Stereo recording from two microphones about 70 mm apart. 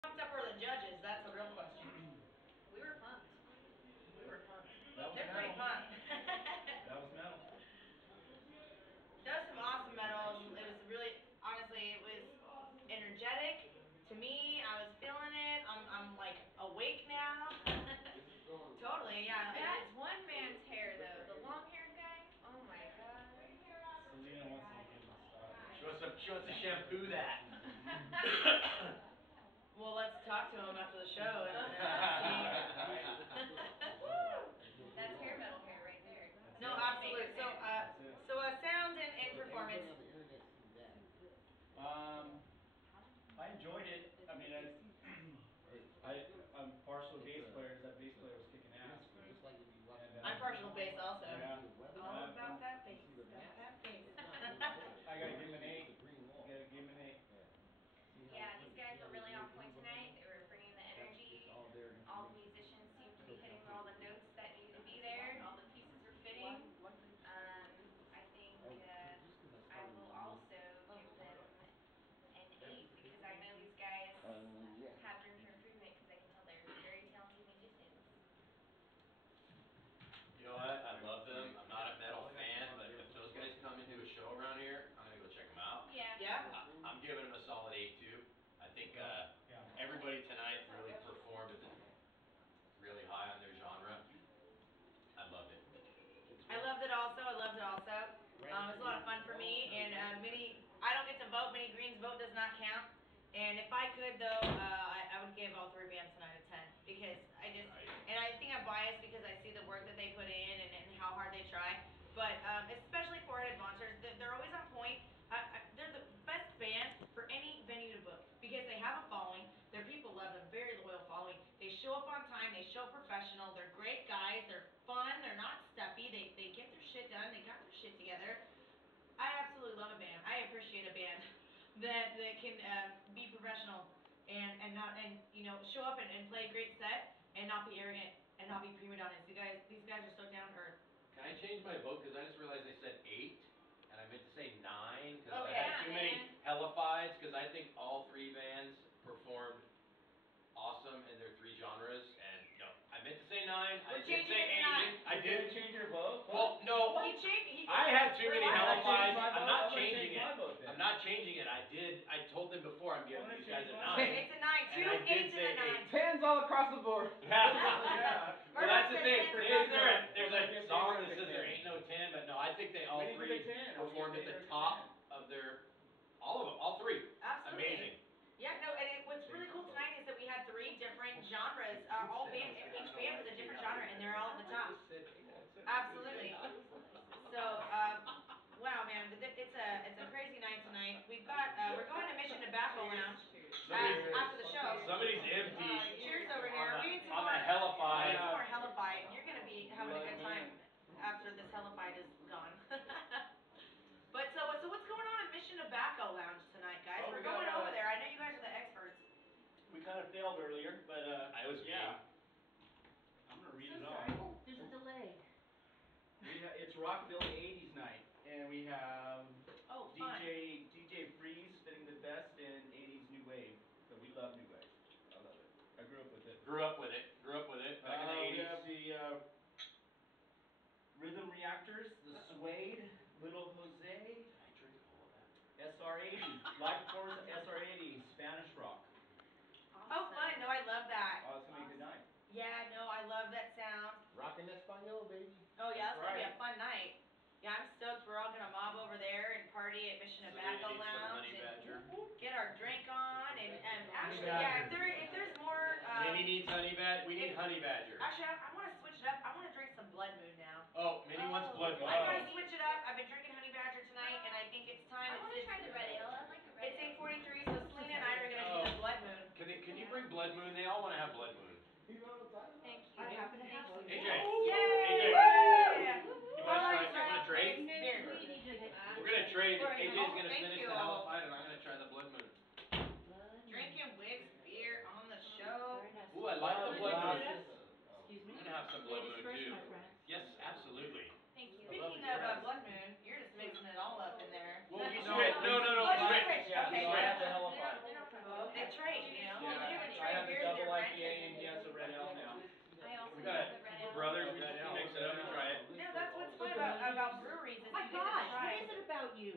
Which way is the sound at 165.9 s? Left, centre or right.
Centre.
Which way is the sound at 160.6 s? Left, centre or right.
Centre.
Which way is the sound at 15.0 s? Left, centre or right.
Centre.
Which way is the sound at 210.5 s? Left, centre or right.
Centre.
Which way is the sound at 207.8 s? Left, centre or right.
Centre.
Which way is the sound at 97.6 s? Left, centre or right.
Centre.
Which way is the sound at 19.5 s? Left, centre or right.
Right.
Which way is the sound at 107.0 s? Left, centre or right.
Centre.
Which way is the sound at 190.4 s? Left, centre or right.
Centre.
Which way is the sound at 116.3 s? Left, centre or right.
Centre.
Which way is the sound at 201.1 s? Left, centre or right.
Centre.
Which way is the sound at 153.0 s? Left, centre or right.
Centre.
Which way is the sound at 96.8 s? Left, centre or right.
Right.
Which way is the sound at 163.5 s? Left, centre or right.
Right.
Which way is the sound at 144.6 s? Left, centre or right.
Centre.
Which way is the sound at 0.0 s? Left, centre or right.
Centre.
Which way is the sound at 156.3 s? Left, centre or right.
Centre.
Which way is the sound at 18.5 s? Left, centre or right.
Centre.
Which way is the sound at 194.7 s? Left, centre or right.
Centre.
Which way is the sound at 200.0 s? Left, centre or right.
Right.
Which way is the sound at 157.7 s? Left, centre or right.
Centre.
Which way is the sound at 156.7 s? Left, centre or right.
Centre.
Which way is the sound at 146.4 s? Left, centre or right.
Centre.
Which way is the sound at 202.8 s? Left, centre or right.
Centre.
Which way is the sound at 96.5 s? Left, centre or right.
Centre.